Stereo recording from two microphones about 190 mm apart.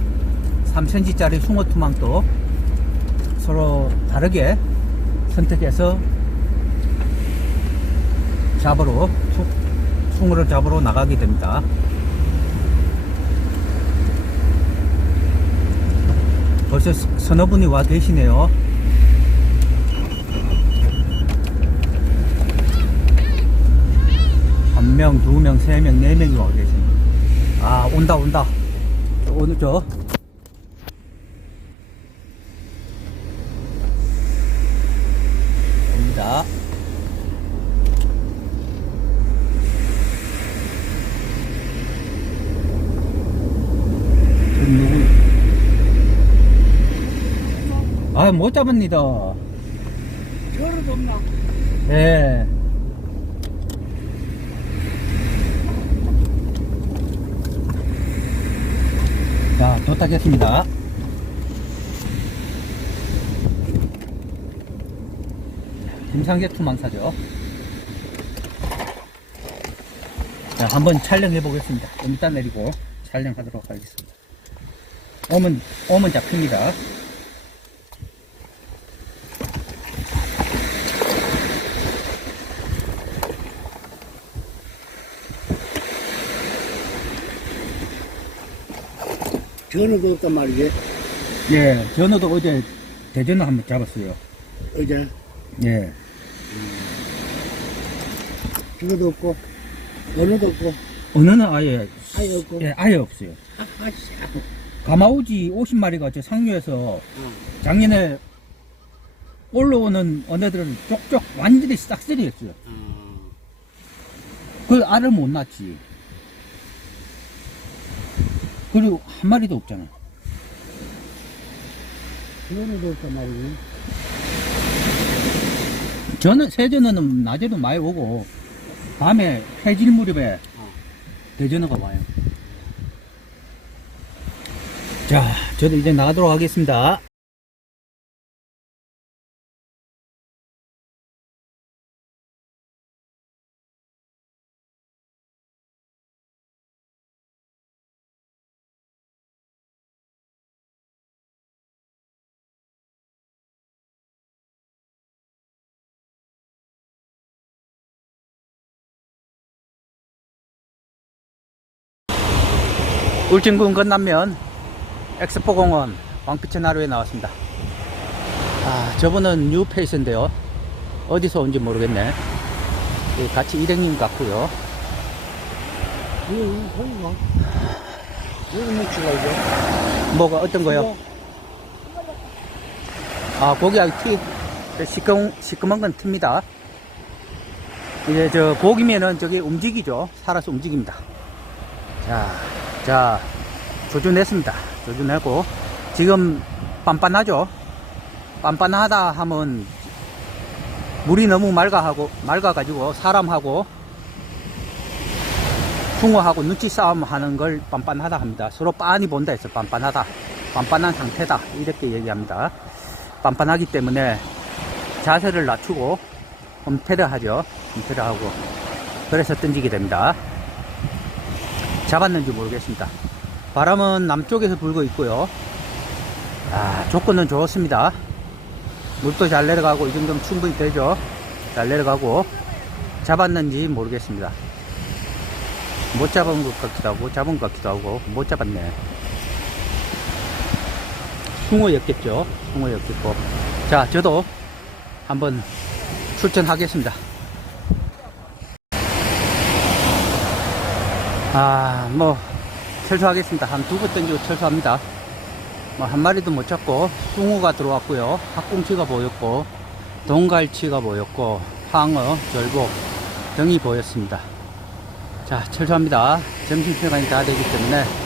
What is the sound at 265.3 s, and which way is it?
Speech, 25° right (ahead or behind).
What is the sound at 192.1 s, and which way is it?
Speech, 15° right (ahead or behind).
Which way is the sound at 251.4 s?
20° right (ahead or behind).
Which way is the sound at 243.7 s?
10° right (ahead or behind).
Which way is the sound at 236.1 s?
15° right (ahead or behind).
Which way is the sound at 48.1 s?
50° left (ahead or behind).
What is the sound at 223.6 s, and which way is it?
Speech, 20° right (ahead or behind).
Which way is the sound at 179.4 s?
10° right (ahead or behind).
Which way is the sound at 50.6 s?
45° left (ahead or behind).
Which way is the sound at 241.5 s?
30° right (ahead or behind).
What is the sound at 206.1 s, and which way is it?
Speech, 20° right (ahead or behind).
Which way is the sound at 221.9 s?
15° right (ahead or behind).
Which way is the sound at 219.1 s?
15° right (ahead or behind).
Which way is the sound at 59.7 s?
55° left (ahead or behind).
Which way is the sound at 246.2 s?
20° right (ahead or behind).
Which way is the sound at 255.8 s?
20° right (ahead or behind).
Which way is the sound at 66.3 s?
60° left (ahead or behind).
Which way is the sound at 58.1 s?
50° left (ahead or behind).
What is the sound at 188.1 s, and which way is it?
Speech, 10° right (ahead or behind).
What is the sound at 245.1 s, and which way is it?
Speech, 25° right (ahead or behind).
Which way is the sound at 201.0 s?
15° right (ahead or behind).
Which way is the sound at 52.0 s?
50° left (ahead or behind).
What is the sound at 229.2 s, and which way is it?
Speech, 20° right (ahead or behind).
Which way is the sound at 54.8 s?
60° left (ahead or behind).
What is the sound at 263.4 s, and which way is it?
Speech, 25° right (ahead or behind).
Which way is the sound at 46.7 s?
40° left (ahead or behind).